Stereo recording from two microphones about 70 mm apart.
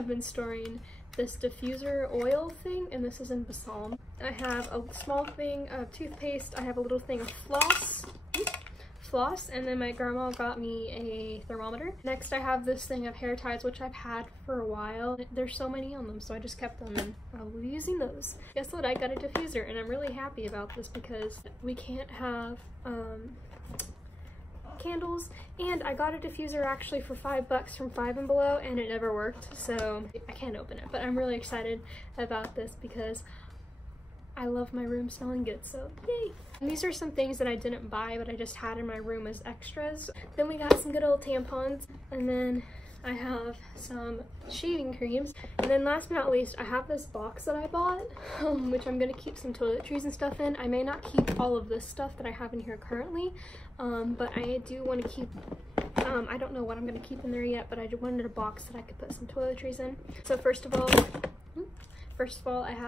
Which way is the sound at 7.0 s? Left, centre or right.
Centre.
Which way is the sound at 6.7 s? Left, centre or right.
Centre.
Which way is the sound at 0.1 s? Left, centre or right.
Centre.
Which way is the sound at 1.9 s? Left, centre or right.
Centre.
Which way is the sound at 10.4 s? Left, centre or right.
Centre.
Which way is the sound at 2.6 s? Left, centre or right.
Centre.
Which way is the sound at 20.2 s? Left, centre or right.
Centre.